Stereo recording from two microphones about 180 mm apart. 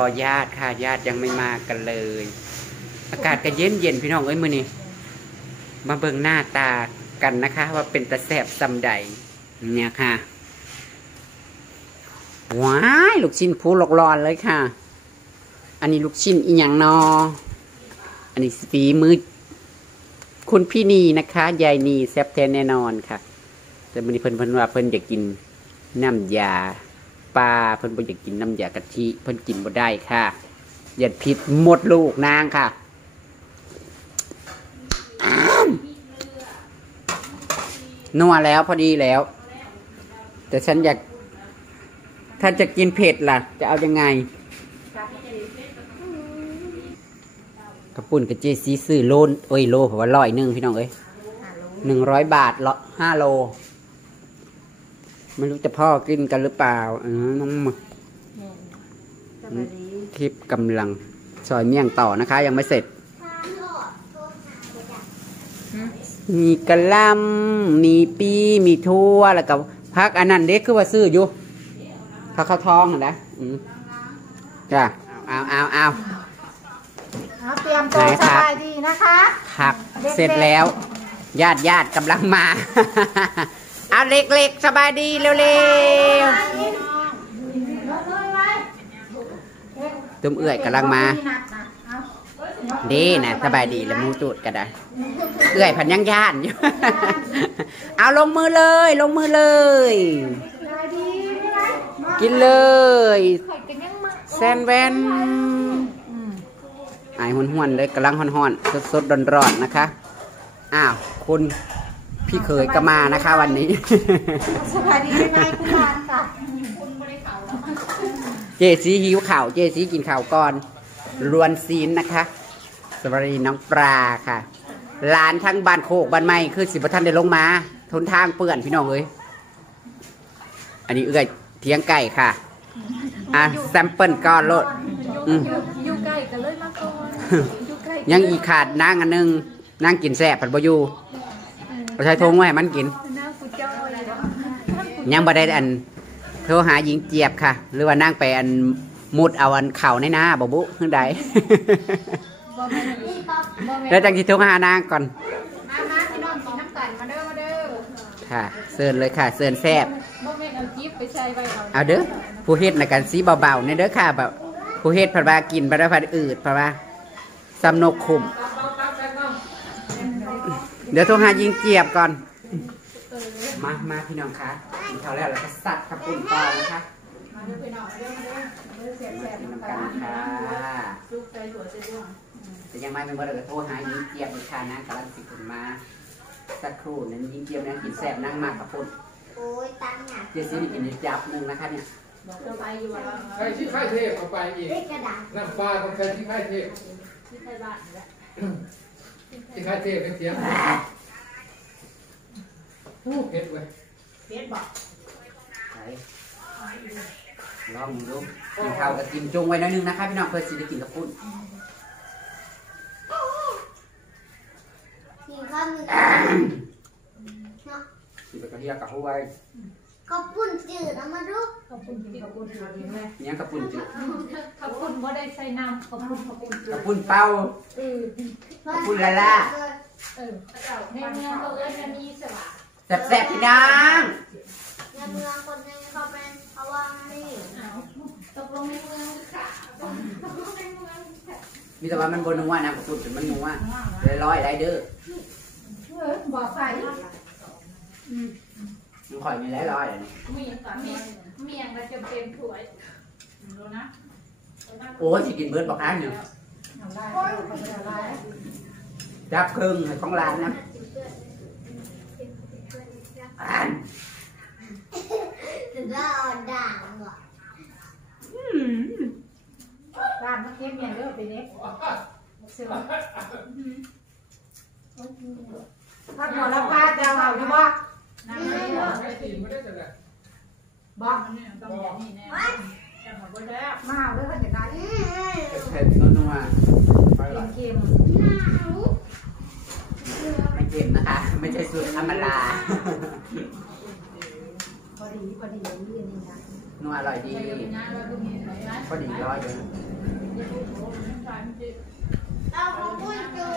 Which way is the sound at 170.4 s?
5° right (ahead or behind).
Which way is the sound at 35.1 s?
25° right (ahead or behind).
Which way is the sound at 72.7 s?
30° right (ahead or behind).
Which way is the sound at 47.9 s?
Centre (ahead or behind).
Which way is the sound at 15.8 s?
5° right (ahead or behind).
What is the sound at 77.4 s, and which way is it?
A woman's voice, 15° right (ahead or behind).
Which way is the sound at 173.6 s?
15° right (ahead or behind).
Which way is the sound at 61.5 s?
15° right (ahead or behind).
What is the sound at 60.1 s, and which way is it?
Speech, centre (ahead or behind).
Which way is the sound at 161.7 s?
Centre (ahead or behind).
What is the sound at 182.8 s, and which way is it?
Speech, 10° right (ahead or behind).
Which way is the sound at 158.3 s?
5° right (ahead or behind).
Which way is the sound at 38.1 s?
5° right (ahead or behind).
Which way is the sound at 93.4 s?
Centre (ahead or behind).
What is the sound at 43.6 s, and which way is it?
Speech, 20° right (ahead or behind).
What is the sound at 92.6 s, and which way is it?
A woman's voice, centre (ahead or behind).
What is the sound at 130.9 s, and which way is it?
Speech, centre (ahead or behind).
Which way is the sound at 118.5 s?
Centre (ahead or behind).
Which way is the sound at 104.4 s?
10° right (ahead or behind).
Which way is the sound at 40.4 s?
10° right (ahead or behind).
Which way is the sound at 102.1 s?
5° right (ahead or behind).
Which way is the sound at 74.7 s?
5° right (ahead or behind).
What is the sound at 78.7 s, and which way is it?
A child's voice, 20° left (ahead or behind).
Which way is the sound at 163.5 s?
Centre (ahead or behind).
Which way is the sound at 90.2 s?
Centre (ahead or behind).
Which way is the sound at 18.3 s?
5° right (ahead or behind).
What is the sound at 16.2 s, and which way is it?
Speech, 25° right (ahead or behind).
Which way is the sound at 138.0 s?
5° right (ahead or behind).